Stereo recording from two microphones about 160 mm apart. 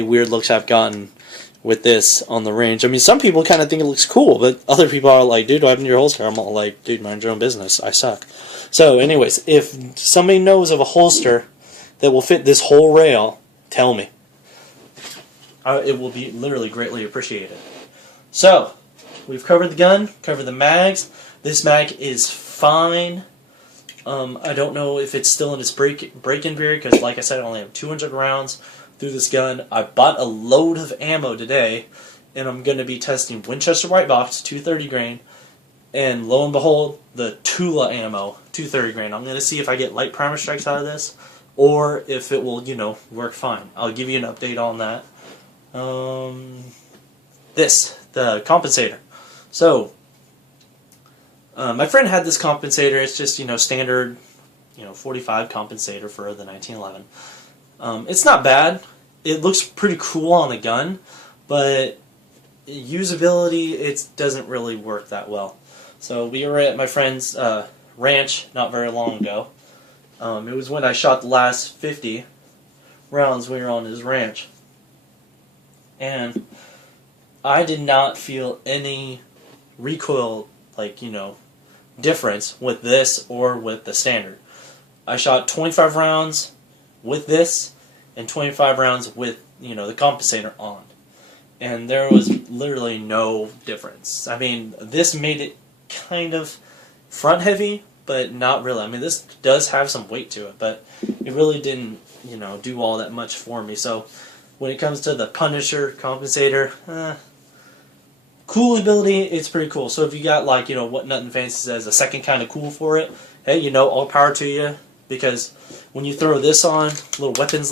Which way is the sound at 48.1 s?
25° left (ahead or behind).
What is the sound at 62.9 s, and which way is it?
Speech, 25° left (ahead or behind).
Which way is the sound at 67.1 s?
25° left (ahead or behind).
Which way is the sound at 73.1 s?
25° left (ahead or behind).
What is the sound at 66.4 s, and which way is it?
Speech, 45° left (ahead or behind).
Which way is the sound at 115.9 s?
30° left (ahead or behind).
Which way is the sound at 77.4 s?
35° left (ahead or behind).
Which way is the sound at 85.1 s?
30° left (ahead or behind).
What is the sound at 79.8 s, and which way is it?
Speech, 25° left (ahead or behind).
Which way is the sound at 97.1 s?
20° left (ahead or behind).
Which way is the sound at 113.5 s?
20° left (ahead or behind).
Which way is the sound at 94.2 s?
20° left (ahead or behind).